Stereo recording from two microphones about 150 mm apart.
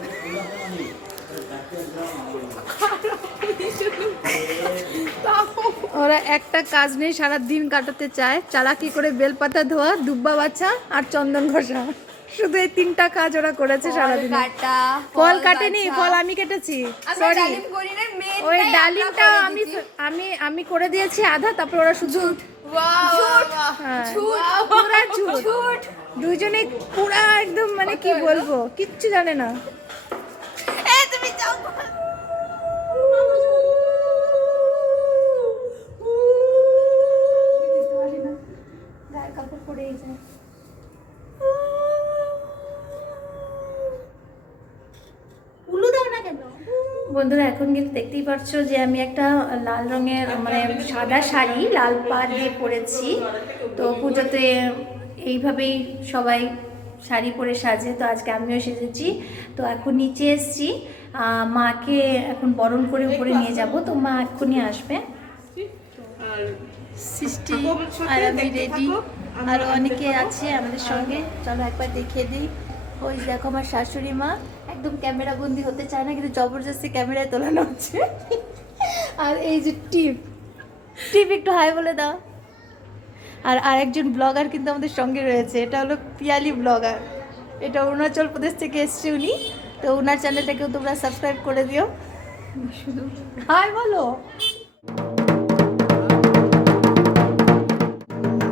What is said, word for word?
ওরা একটা কাজ নেই, সারা দিন কাটাতে চায়, চালাকি করে বেলপাতা ধোয়া, দুব্বা বাছা আর চন্দন ঘষা, শুধু এই তিনটা কাজ ওরা করেছে সারাদিন। ফল কাটেনি, ফল আমি কেটেছি, সরি ওই ডালিমটা আমি আমি আমি করে দিয়েছি আধা, তারপর ওরা শুধু দুজনে পুরা একদম মানে কি বলবো, কিচ্ছু জানে না। বন্ধুরা এখন কিন্তু দেখতেই পাচ্ছ যে আমি একটা লাল রঙের মানে সাদা শাড়ি লাল পাড় দিয়ে পরেছি। তো পুজোতে এইভাবেই সবাই শাড়ি পরে সাজে, তো আজকে আমিও সেজেছি। তো এখন নিচে এসেছি, মাকে এখন বরণ করে উপরে নিয়ে যাব, তো মা এক্ষুনি আসবে। সৃষ্টি আর আমি রেডি, আরও অনেকে আছে আমাদের সঙ্গে, চলো একবার দেখিয়ে দিই। ওই দেখো আমার শাশুড়ি মা একদম ক্যামেরা বন্দি হতে চায় না, কিন্তু জবরদস্তি ক্যামেরায় তোলানো হচ্ছে। আর এই যে টিপ টিপ একটু হাই বলে দাও। আর আরেকজন ব্লগার কিন্তু আমাদের সঙ্গে রয়েছে, এটা হলো পিয়ালি ব্লগার, এটা অরুণাচল প্রদেশ থেকে এসছে উনি, তো ওনার চ্যানেলটাকেও তোমরা সাবস্ক্রাইব করে দিও। শুধু হাই বলো।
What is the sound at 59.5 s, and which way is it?
A woman's voice, 15° left (ahead or behind).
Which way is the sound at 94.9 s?
25° right (ahead or behind).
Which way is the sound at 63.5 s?
15° left (ahead or behind).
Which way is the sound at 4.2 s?
Centre (ahead or behind).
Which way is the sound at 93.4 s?
Centre (ahead or behind).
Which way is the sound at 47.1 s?
15° left (ahead or behind).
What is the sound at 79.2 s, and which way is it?
A woman's voice, 25° right (ahead or behind).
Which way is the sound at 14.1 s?
5° right (ahead or behind).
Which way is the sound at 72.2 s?
25° right (ahead or behind).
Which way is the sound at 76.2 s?
15° right (ahead or behind).